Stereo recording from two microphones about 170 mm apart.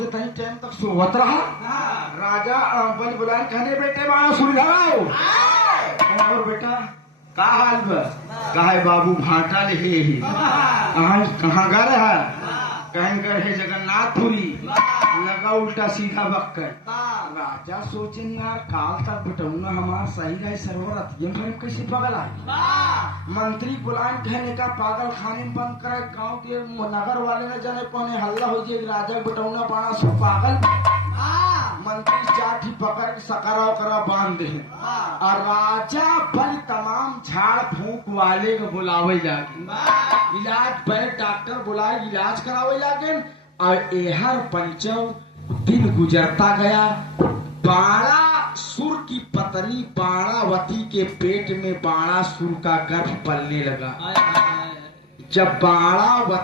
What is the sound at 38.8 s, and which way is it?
Speech, 25° left (ahead or behind).